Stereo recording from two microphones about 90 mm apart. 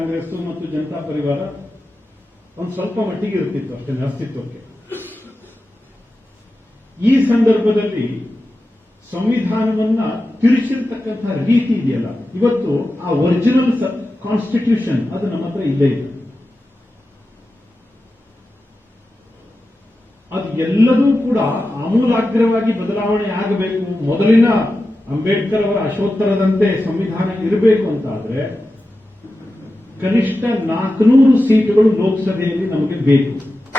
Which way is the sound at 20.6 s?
25° right (ahead or behind).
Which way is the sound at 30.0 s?
25° right (ahead or behind).